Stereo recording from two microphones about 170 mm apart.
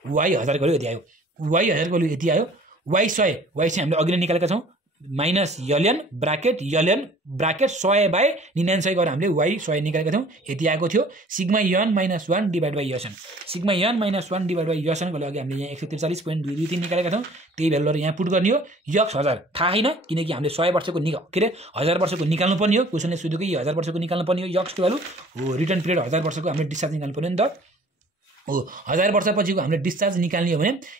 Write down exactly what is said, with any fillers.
y हजार को यति आयो y हजार को यति आयो y सय y चाहिँ हामीले अघि नै निकालेका छौं minus ln bracket ln bracket सय बाइ निन्यानब्बे गरेर हामीले y सय निकालेका थियौं यति आएको थियो sigma n minus one divide by yn sigma n minus one divide by yn को लागि हामीले यहाँ एक सय त्रिचालीस दशमलव दुई दुई तीन निकालेका थियौं त्यही भ्यालुहरु यहाँ पुट गर्ने हो x हजार थाहा हैन किनकि हामीले सय वर्षको निकाल के रे हजार वर्षको निकाल्नु पर्ने हो क्वेशनले सोधेको यो हजार वर्षको निकाल्नु पर्ने हो x को भ्यालु हो रिटर्न पिरियड हजार वर्षको हामीले डिस्चार्ज निकाल्नु पर्ने नि त हो हजार वर्षपछिको हामीले डिस्चार्ज निकाल्ने हो भने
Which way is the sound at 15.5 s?
40° right (ahead or behind).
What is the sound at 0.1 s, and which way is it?
Speech, 50° right (ahead or behind).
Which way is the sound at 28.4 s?
55° right (ahead or behind).